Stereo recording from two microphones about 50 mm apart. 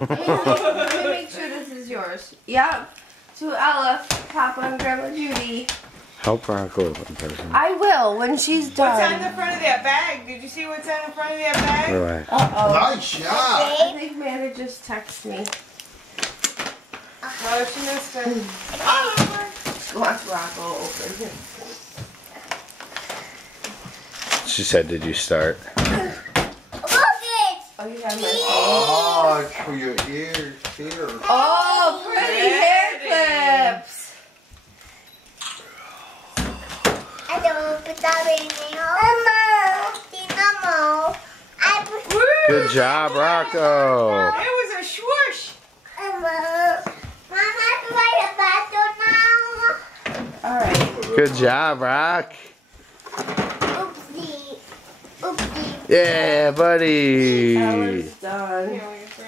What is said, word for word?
Let me make sure this is yours. Yep. To Ella, Papa, and Grandma Judy. Help her go in person. I will when she's done. What's on the front of that bag? Did you see what's on the front of that bag? Right. Uh-oh. Nice job. I think Amanda just texted me. Oh, she missed it. Oh. Watch Rocco open it. She said, did you start? Look it! Oh, you have my Oh, it's for your ears here. Oh, pretty hair clips. I don't put that in there. Good job, Rocco. It was a swoosh. All right. Good job, Rock. Oopsie. Oopsie. Yeah, buddy. That was done.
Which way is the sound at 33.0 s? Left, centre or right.
Right.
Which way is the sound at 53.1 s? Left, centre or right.
Right.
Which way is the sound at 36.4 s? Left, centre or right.
Centre.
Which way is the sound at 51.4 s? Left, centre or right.
Centre.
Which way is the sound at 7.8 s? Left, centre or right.
Right.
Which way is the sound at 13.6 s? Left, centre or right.
Centre.